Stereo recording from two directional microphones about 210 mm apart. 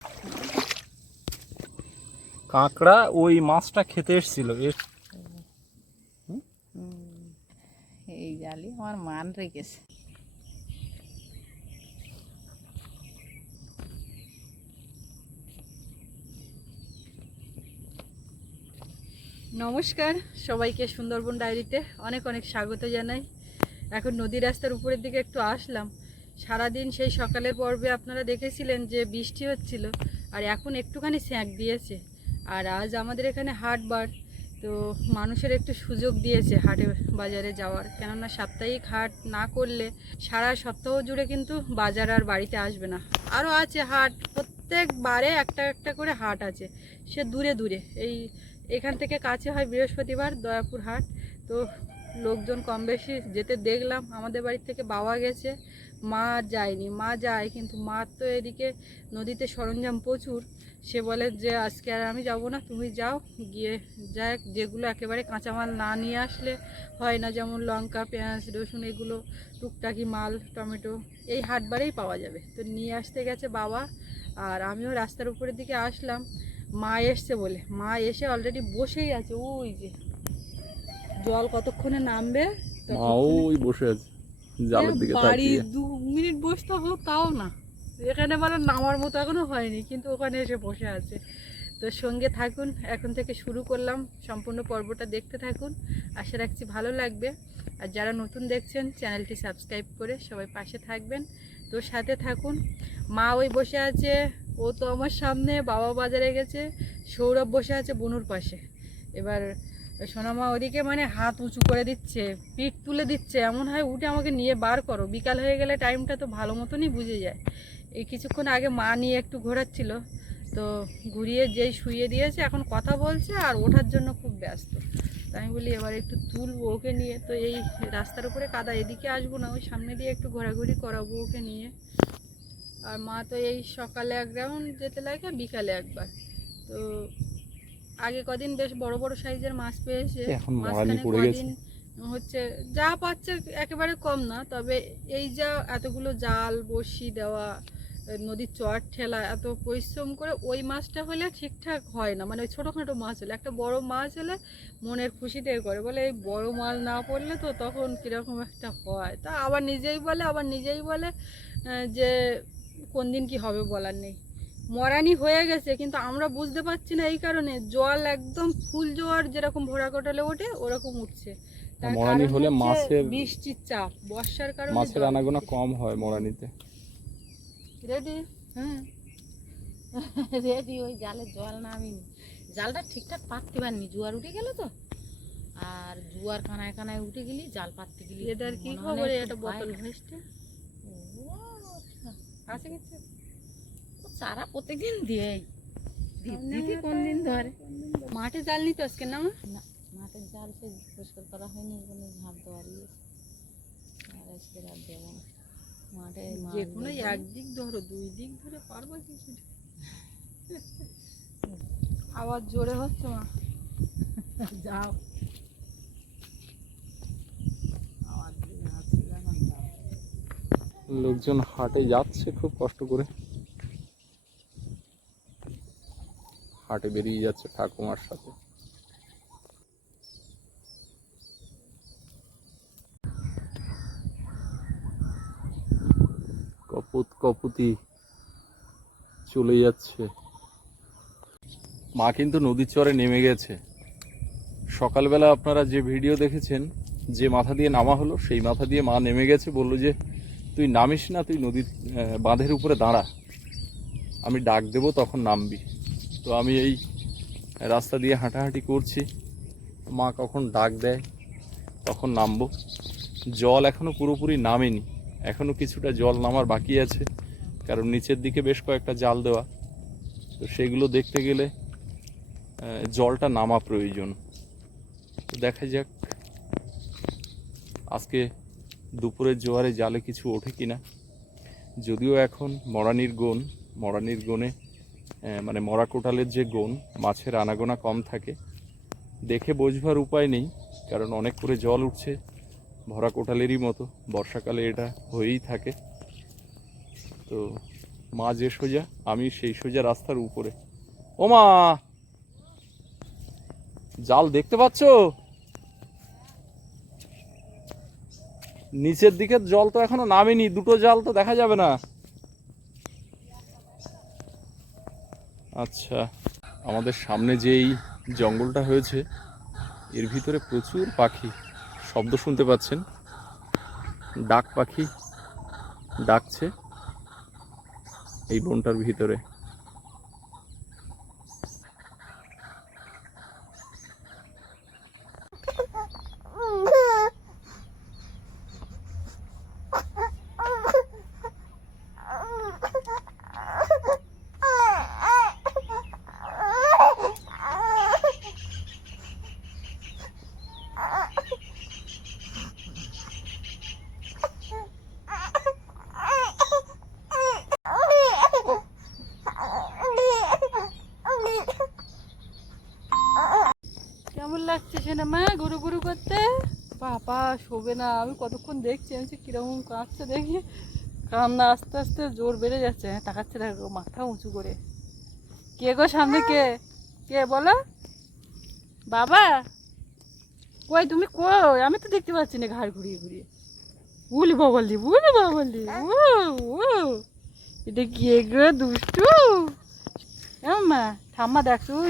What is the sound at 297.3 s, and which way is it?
Speech, 10° right (ahead or behind).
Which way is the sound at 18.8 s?
10° right (ahead or behind).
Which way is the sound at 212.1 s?
5° right (ahead or behind).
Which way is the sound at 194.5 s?
10° left (ahead or behind).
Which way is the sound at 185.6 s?
10° right (ahead or behind).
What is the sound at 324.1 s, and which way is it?
Speech, 5° right (ahead or behind).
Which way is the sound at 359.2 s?
25° right (ahead or behind).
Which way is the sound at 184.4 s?
10° right (ahead or behind).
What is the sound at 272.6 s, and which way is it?
Speech, 10° right (ahead or behind).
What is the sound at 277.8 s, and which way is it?
Speech, 10° right (ahead or behind).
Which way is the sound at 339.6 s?
20° right (ahead or behind).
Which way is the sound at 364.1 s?
Centre (ahead or behind).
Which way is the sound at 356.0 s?
15° right (ahead or behind).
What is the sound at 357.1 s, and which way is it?
Baby laughter, 20° right (ahead or behind).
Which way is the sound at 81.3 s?
20° left (ahead or behind).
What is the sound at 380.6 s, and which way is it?
Speech, centre (ahead or behind).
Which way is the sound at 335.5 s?
20° right (ahead or behind).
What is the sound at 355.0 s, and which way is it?
Baby cry, 5° right (ahead or behind).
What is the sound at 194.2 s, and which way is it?
Speech, centre (ahead or behind).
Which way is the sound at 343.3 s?
20° right (ahead or behind).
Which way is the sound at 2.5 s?
15° right (ahead or behind).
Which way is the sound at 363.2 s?
25° right (ahead or behind).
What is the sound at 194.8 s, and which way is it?
Speech, 25° left (ahead or behind).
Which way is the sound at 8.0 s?
5° right (ahead or behind).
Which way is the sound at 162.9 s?
5° right (ahead or behind).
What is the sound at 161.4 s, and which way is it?
Female singing, 5° right (ahead or behind).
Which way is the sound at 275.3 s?
10° right (ahead or behind).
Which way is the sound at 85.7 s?
25° left (ahead or behind).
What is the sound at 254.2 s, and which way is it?
Speech, 10° right (ahead or behind).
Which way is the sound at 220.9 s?
25° right (ahead or behind).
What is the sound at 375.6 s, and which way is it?
Speech, 5° right (ahead or behind).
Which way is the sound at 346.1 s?
20° right (ahead or behind).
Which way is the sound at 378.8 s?
Centre (ahead or behind).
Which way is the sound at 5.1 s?
10° left (ahead or behind).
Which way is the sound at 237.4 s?
20° right (ahead or behind).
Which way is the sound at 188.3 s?
Centre (ahead or behind).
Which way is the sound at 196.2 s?
50° left (ahead or behind).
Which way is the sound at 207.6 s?
10° left (ahead or behind).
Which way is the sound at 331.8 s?
10° right (ahead or behind).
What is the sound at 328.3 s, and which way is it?
Speech, 5° right (ahead or behind).